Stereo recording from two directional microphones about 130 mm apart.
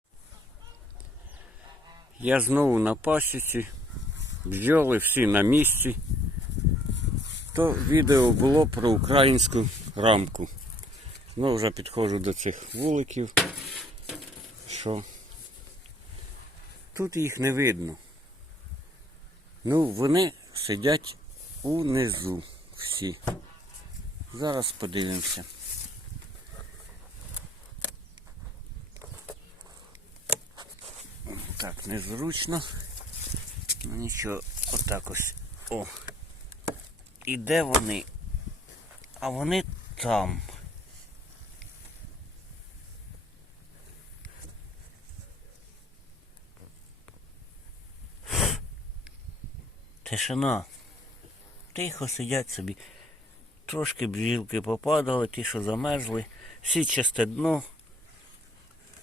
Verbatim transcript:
Я знову на пасіці, бджоли всі на місці. То відео було про українську рамку. Ну, вже підходжу до цих вуликів, що тут їх не видно. Ну, вони сидять унизу всі. Зараз подивимося. Так, незручно. Ну нічого, отак ось. О. І де вони? А вони там. Тишина. Тихо сидять собі. Трошки бджілки попадали, ті, що замерзли. Сітчасте дно.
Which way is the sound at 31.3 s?
25° right (ahead or behind).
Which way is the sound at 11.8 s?
50° right (ahead or behind).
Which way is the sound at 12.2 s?
70° right (ahead or behind).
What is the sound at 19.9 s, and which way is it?
Speech, 25° right (ahead or behind).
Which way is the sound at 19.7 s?
15° right (ahead or behind).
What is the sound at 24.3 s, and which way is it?
Speech, 35° right (ahead or behind).